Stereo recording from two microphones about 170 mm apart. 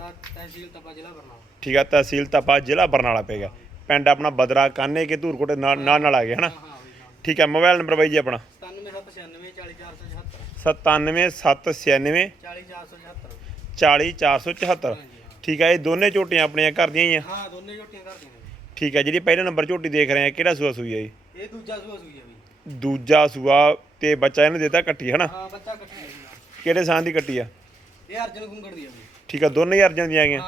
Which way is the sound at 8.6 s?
25° left (ahead or behind).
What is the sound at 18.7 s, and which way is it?
Speech, 5° left (ahead or behind).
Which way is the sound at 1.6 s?
Centre (ahead or behind).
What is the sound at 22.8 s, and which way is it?
Speech, 5° left (ahead or behind).